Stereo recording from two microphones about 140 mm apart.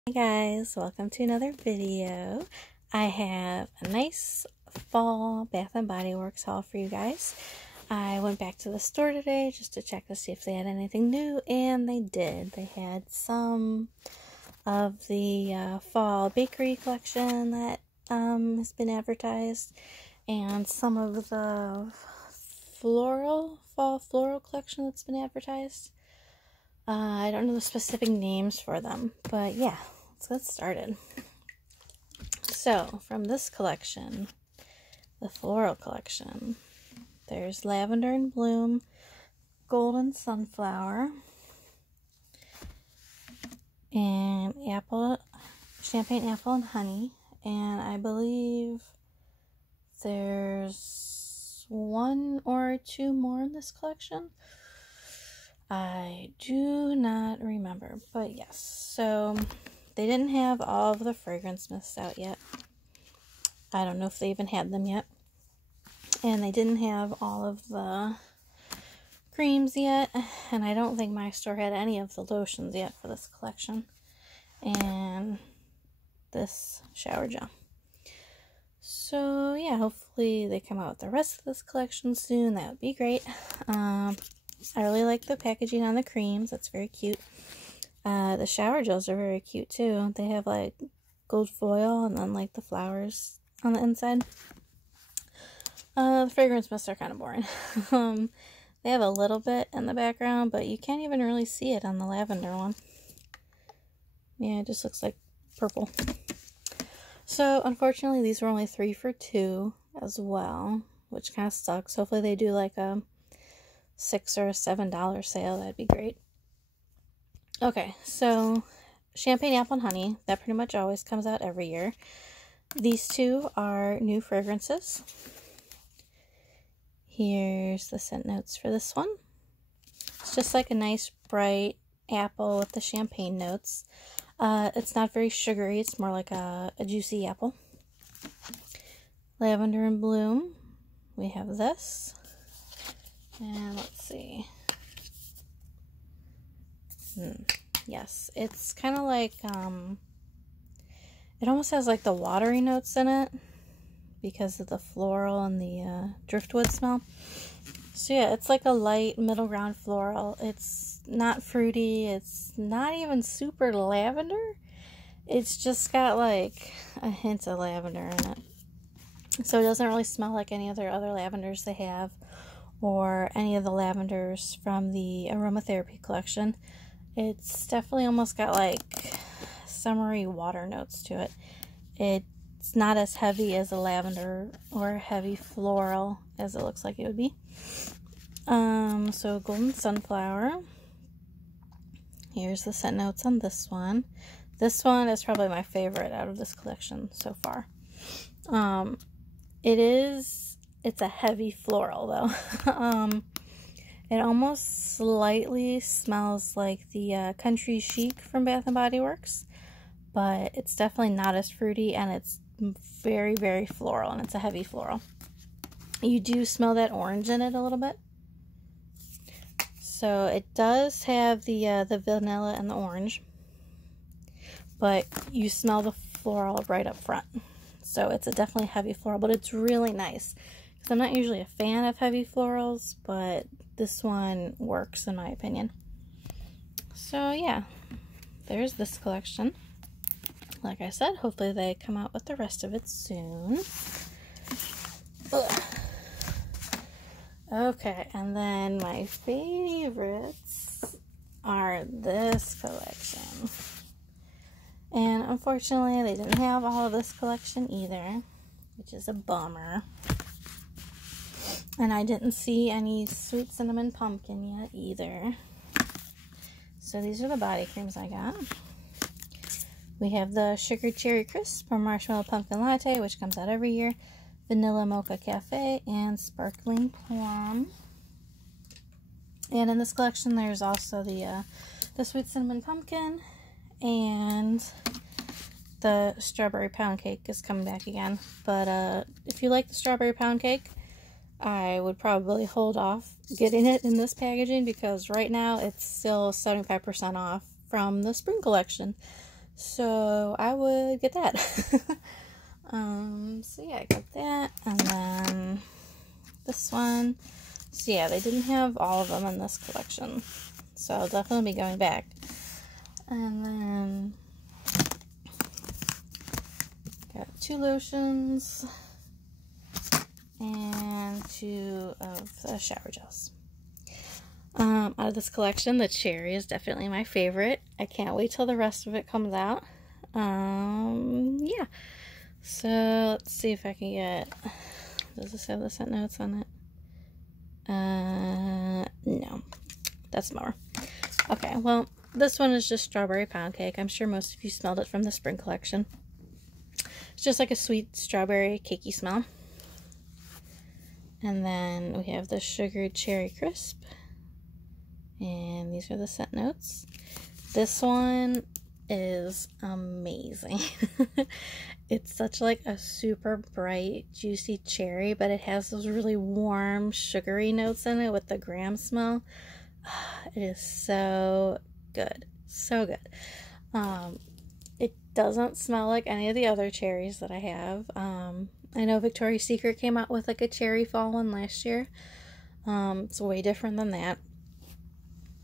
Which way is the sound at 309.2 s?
35° right (ahead or behind).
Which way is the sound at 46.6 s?
25° right (ahead or behind).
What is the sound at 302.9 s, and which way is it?
A woman's voice, 50° right (ahead or behind).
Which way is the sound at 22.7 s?
Centre (ahead or behind).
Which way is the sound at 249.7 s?
50° right (ahead or behind).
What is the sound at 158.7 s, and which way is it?
A woman's voice, centre (ahead or behind).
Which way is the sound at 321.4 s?
35° right (ahead or behind).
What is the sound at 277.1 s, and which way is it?
Speech, 55° right (ahead or behind).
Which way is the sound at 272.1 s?
25° right (ahead or behind).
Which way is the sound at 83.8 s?
5° right (ahead or behind).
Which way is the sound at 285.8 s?
30° right (ahead or behind).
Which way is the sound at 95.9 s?
Centre (ahead or behind).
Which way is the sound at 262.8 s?
25° right (ahead or behind).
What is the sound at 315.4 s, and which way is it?
Tearing, 5° left (ahead or behind).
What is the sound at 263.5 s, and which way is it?
Speech, 60° right (ahead or behind).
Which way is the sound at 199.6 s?
10° right (ahead or behind).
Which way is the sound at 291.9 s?
45° right (ahead or behind).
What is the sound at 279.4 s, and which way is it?
Speech, 25° right (ahead or behind).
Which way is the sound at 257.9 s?
45° right (ahead or behind).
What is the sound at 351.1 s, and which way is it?
Speech, centre (ahead or behind).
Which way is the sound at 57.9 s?
15° right (ahead or behind).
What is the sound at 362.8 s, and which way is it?
Speech, 5° right (ahead or behind).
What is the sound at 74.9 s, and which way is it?
A woman's voice, 5° right (ahead or behind).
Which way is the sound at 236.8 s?
Centre (ahead or behind).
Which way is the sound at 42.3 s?
5° right (ahead or behind).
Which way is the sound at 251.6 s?
20° right (ahead or behind).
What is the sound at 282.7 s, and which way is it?
A woman's voice, 45° right (ahead or behind).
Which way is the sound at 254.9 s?
30° right (ahead or behind).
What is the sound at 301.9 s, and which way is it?
Speech, 30° right (ahead or behind).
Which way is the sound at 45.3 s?
15° right (ahead or behind).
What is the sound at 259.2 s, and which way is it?
Speech, 40° right (ahead or behind).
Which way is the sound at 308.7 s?
25° right (ahead or behind).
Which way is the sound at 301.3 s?
55° right (ahead or behind).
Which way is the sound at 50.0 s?
10° right (ahead or behind).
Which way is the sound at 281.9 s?
55° right (ahead or behind).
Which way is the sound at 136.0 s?
5° right (ahead or behind).